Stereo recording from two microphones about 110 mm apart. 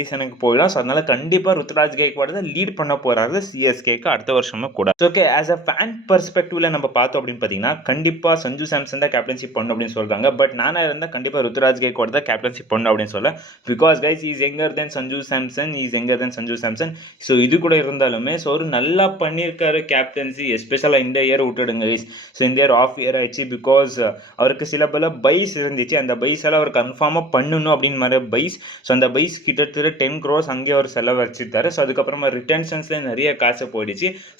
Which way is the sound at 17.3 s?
50° left (ahead or behind).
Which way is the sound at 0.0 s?
40° left (ahead or behind).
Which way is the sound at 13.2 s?
35° left (ahead or behind).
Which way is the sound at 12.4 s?
10° left (ahead or behind).